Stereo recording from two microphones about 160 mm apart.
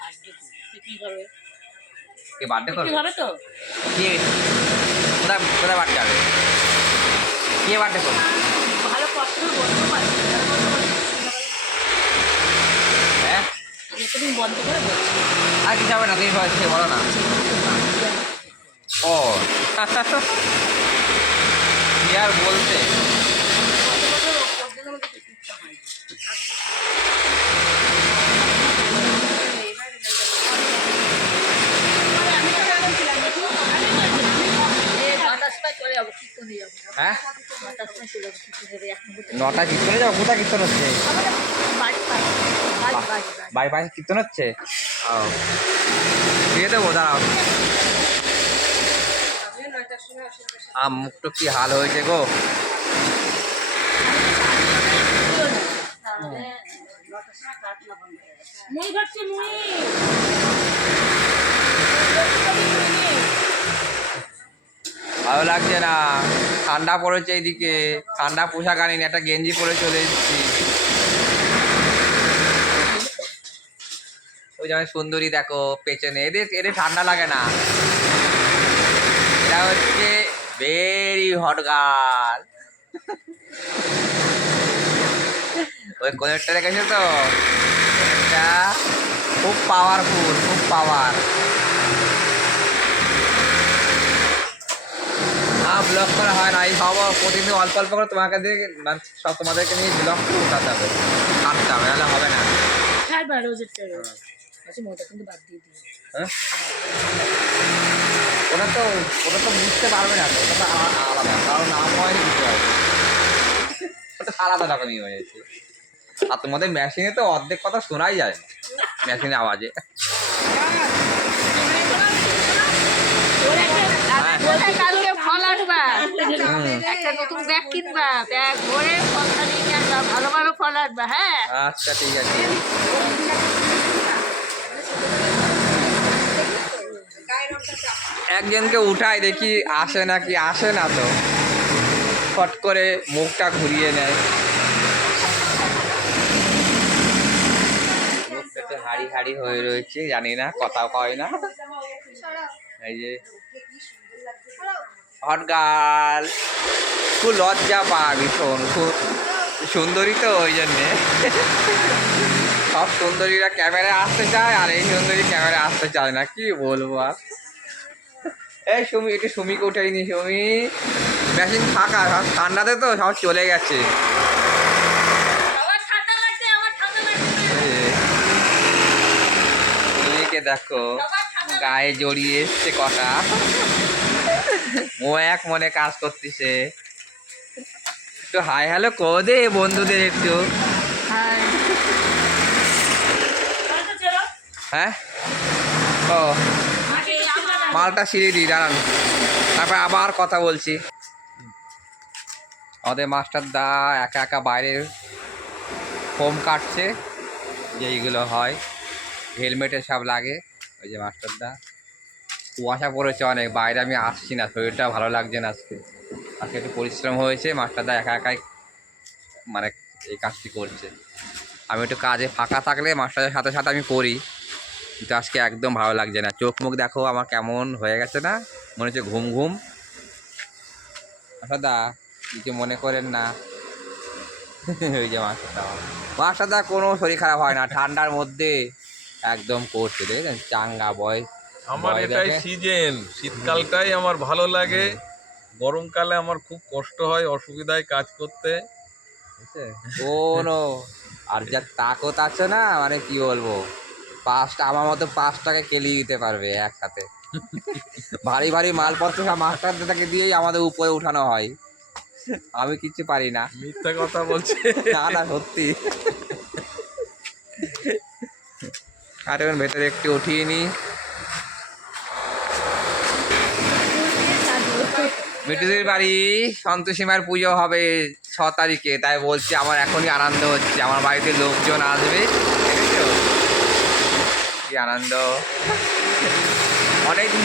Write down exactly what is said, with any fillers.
কে birthday করবে? হবে তো কে কোথায় কোথায় বার্থডে হবে? কে বার্থডে করবে? ভালো কষ্ট বলতে পারি হ্যাঁ তুমি বন্ধ করে বলো আর কিছু হবে না তুমি বলো না ও কি আর বলতে হ্যাঁ নটা কীর্তনে যাবো কোথায় কীর্তন হচ্ছে বাড়ি পাশে কীর্তন হচ্ছে ও দিয়ে দেবো দাঁড়াও আম মুখটা কি হাল হয়েছে গো ভালো লাগছে না ঠান্ডা পড়েছে এইদিকে ঠান্ডা পোশাক আনিনি একটা গেঞ্জি পরে চলে এসেছি ওই যেমন সুন্দরী দেখো পেছনে এদের এদের ঠান্ডা লাগে না এটা হচ্ছে ভেরি হট গার্ল ওই কোনেরটা দেখেছো তো এটা খুব পাওয়ারফুল খুব পাওয়ার ব্লগ করা হয় না এই সব প্রতিদিন অল্প অল্প করে তোমাকে দিয়ে সব তোমাদেরকে নিয়ে ব্লগ করতে হবে কাটতে হবে নাহলে হবে না হ্যাঁ ওটা তো ওটা তো বুঝতে পারবে না ওটা তো আলাদা কারণ নাম হয়নি বুঝতে পারবে ওটা আলাদা রকমই হয়েছে আর তোমাদের মেশিনে তো অর্ধেক কথা শোনাই যায় না মেশিনে আওয়াজে একটা নতুন ব্যাগ কিনবা ব্যাগ ভরে ফলটা নিয়ে আসবা ভালো ভালো ফল আসবা হ্যাঁ আচ্ছা ঠিক আছে একজনকে উঠাই দেখি আসে নাকি আসে না তো ফট করে মুখটা ঘুরিয়ে নেয় মুখটা হাড়ি হাড়ি হয়ে রয়েছে জানি না কথা কয় না এই যে হট গার্ল খুব লজ্জা পায় ভীষণ খুব সুন্দরী তো ওই জন্যে সব সুন্দরীরা ক্যামেরায় আসতে চায় আর এই সুন্দরী ক্যামেরায় আসতে চায় না কি বলবো আর এই সুমি একটু সুমিকে উঠাইনি সুমি মেশিন ফাঁকা সব ঠান্ডাতে তো সব চলে গেছে সুমিকে দেখো গায়ে জড়িয়ে এসছে কটা ও এক মনে কাজ করতেছে একটু হাই হ্যালো করে দে বন্ধুদের একটু হ্যাঁ ও মালটা সিঁড়ি দিই দাঁড়ান তারপরে আবার কথা বলছি আমাদের মাস্টার দা একা একা বাইরের ফোম কাটছে যেইগুলো হয় হেলমেটে সব লাগে ওই যে মাস্টার দা কুয়াশা পড়েছে অনেক বাইরে আমি আসছি না শরীরটা ভালো লাগছে না আজকে আজকে একটু পরিশ্রম হয়েছে মাস্টারদা একা একাই মানে এই কাজটি করছে আমি একটু কাজে ফাঁকা থাকলে মাস্টারদের সাথে সাথে আমি করি কিন্তু আজকে একদম ভালো লাগছে না চোখ মুখ দেখো আমার কেমন হয়ে গেছে না মনে হচ্ছে ঘুম ঘুম মাস্টারদা কিছু মনে করেন না ওই যে মাস্টারদা মাস্টারদা কোনো শরীর খারাপ হয় না ঠান্ডার মধ্যে একদম করছে দেখেছেন চাঙ্গা বয়স আমার এটাই সিজন শীতকালটাই আমার ভালো লাগে গরমকালে আমার খুব কষ্ট হয় অসুবিধায় কাজ করতে কোনো আর যা তাকত আছে না মানে কি বলবো পাঁচটা আমার মতো পাঁচটাকে কেলিয়ে দিতে পারবে একসাথে ভারী ভারী মালপত্র সব মাস্টারদাকে দিয়েই আমাদের উপরে উঠানো হয় আমি কিছু পারি না মিথ্যা কথা বলছে না না সত্যি আর এখন ভেতরে একটু উঠিয়ে নি মিঠুদের বাড়ি সন্তোষী মায়ের পুজো হবে ছ তারিখে তাই বলছি আমার এখনই আনন্দ হচ্ছে আমার বাড়িতে লোকজন আসবে কি আনন্দ অনেক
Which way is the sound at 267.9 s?
15° right (ahead or behind).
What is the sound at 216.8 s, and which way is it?
Speech, centre (ahead or behind).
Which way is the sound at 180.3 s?
10° left (ahead or behind).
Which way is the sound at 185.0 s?
15° left (ahead or behind).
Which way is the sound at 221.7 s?
Centre (ahead or behind).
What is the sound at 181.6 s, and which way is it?
Speech, 5° left (ahead or behind).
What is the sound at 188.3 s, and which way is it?
Speech, centre (ahead or behind).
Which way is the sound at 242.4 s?
5° right (ahead or behind).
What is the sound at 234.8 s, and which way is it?
Speech, 20° right (ahead or behind).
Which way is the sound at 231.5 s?
35° right (ahead or behind).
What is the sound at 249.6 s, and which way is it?
Speech, 25° right (ahead or behind).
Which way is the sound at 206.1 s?
10° left (ahead or behind).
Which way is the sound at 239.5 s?
25° right (ahead or behind).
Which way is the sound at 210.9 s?
25° left (ahead or behind).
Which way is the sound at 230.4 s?
10° left (ahead or behind).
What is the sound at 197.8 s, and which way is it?
Speech, 5° right (ahead or behind).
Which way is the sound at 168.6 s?
5° right (ahead or behind).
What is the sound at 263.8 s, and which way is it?
Speech, 15° left (ahead or behind).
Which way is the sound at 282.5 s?
5° right (ahead or behind).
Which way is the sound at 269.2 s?
10° right (ahead or behind).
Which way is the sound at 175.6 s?
80° left.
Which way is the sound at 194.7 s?
Centre (ahead or behind).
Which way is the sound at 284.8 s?
15° left (ahead or behind).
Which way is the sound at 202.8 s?
10° left (ahead or behind).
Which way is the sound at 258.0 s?
25° right (ahead or behind).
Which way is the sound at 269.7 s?
5° left (ahead or behind).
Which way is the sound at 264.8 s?
25° right (ahead or behind).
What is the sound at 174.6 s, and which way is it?
Vehicle, centre (ahead or behind).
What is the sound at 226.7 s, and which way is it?
Speech, 15° right (ahead or behind).